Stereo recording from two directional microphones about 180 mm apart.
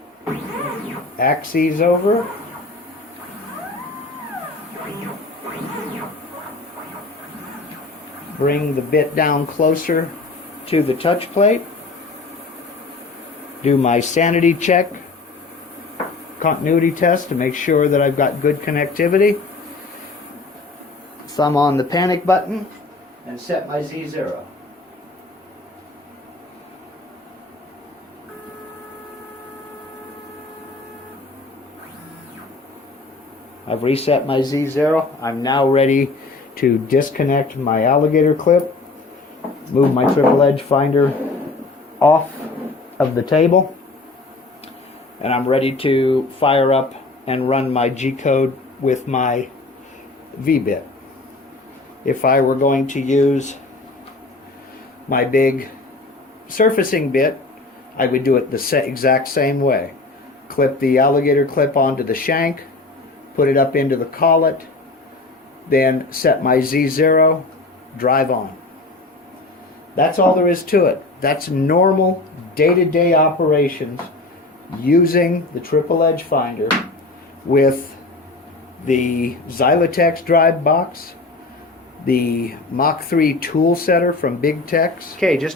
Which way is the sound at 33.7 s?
35° left (ahead or behind).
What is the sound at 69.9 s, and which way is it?
Speech, 50° left (ahead or behind).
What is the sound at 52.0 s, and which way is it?
Speech, 50° left (ahead or behind).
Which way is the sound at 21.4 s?
20° left (ahead or behind).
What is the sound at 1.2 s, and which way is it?
Speech, 50° left (ahead or behind).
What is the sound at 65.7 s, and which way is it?
Speech, 55° left (ahead or behind).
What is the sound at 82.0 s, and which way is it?
Speech, 55° left (ahead or behind).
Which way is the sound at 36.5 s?
55° left (ahead or behind).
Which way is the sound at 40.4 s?
35° left (ahead or behind).